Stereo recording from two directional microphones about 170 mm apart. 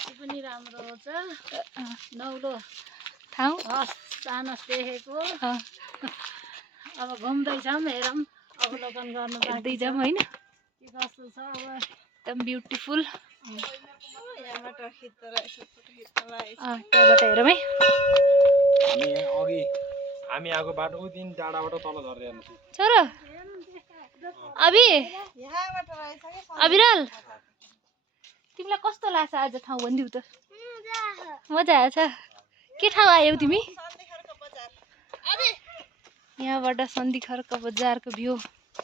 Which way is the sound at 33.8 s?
20° left (ahead or behind).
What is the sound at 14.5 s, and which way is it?
Speech, 10° left (ahead or behind).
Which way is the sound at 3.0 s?
20° left (ahead or behind).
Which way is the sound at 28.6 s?
5° right (ahead or behind).